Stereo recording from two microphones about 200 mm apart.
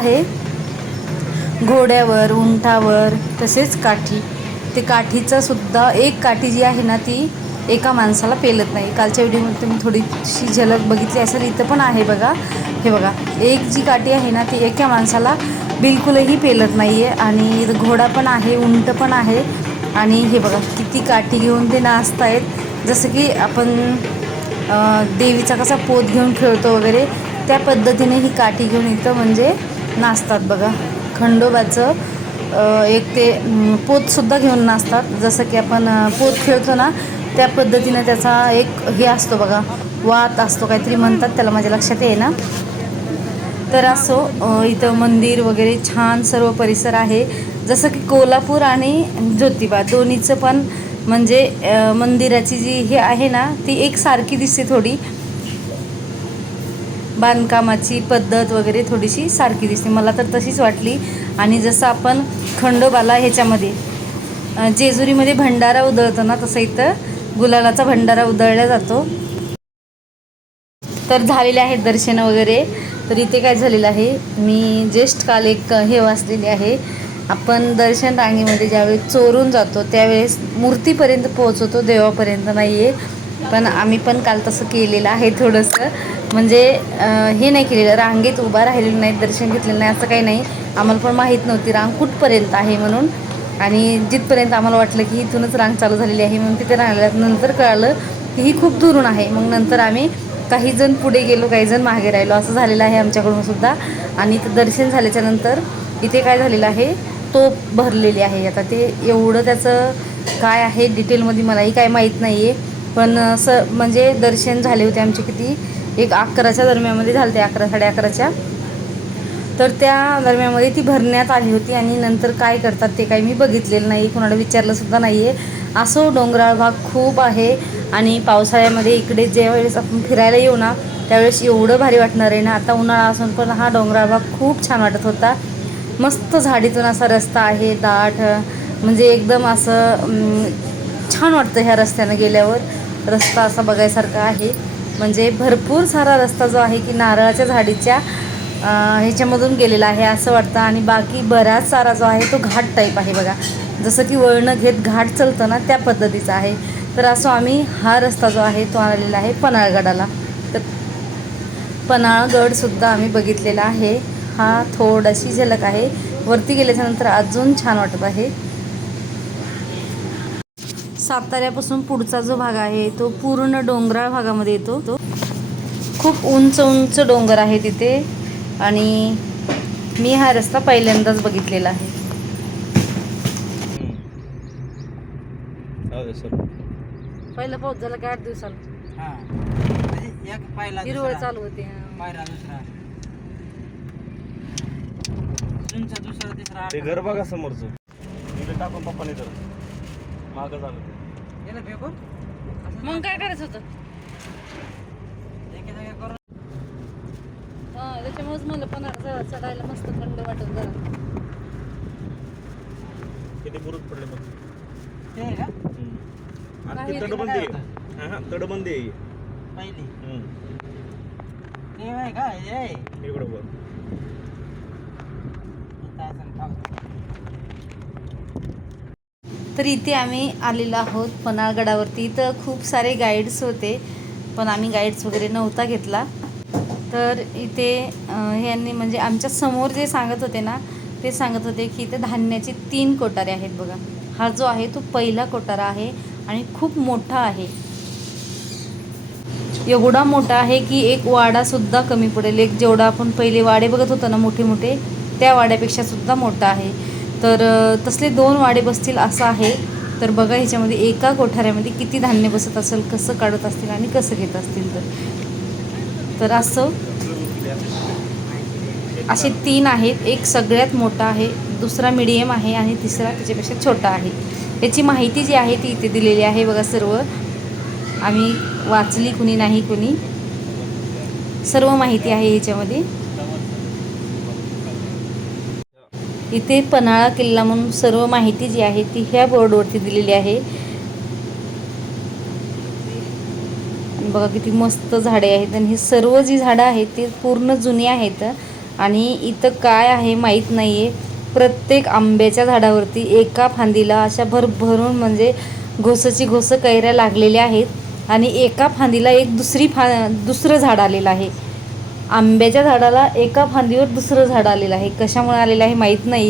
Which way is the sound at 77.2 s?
20° right (ahead or behind).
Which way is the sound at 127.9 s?
5° right (ahead or behind).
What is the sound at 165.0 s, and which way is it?
A woman's voice, 15° right (ahead or behind).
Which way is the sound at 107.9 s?
10° right (ahead or behind).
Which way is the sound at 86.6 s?
Centre (ahead or behind).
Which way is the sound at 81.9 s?
Centre (ahead or behind).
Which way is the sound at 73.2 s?
25° right (ahead or behind).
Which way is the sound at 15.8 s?
10° right (ahead or behind).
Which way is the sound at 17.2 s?
Centre (ahead or behind).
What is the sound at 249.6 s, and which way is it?
Speech, 10° right (ahead or behind).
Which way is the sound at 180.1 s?
10° right (ahead or behind).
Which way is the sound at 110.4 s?
10° right (ahead or behind).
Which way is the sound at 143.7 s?
15° right (ahead or behind).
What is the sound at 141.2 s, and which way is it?
A woman's voice, 10° right (ahead or behind).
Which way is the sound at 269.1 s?
Centre (ahead or behind).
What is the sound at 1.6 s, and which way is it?
Speech, 10° right (ahead or behind).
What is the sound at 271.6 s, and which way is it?
A woman's voice, centre (ahead or behind).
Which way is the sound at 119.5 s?
10° right (ahead or behind).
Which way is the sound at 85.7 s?
50° right (ahead or behind).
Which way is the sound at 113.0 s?
10° right (ahead or behind).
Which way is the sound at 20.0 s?
15° right (ahead or behind).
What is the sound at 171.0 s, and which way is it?
A woman's voice, 15° right (ahead or behind).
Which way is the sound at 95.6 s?
10° right (ahead or behind).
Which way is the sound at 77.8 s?
Centre (ahead or behind).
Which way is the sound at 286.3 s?
5° right (ahead or behind).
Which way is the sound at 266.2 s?
Centre (ahead or behind).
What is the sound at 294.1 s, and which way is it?
A woman's voice, 5° right (ahead or behind).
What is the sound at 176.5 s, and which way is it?
A woman's voice, centre (ahead or behind).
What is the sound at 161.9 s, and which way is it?
A woman's voice, 10° right (ahead or behind).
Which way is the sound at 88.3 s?
15° right (ahead or behind).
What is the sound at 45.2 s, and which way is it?
A woman's voice, 5° right (ahead or behind).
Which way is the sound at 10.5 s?
15° right (ahead or behind).